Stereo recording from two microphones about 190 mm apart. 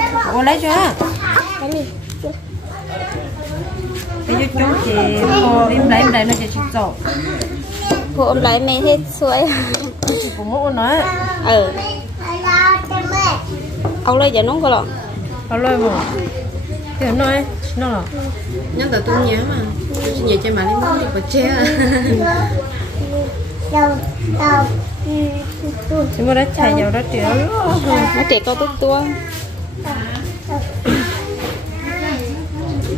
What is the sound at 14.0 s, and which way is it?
Speech, 25° left (ahead or behind).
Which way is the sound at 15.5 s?
5° left (ahead or behind).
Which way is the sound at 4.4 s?
10° left (ahead or behind).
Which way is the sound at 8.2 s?
20° left (ahead or behind).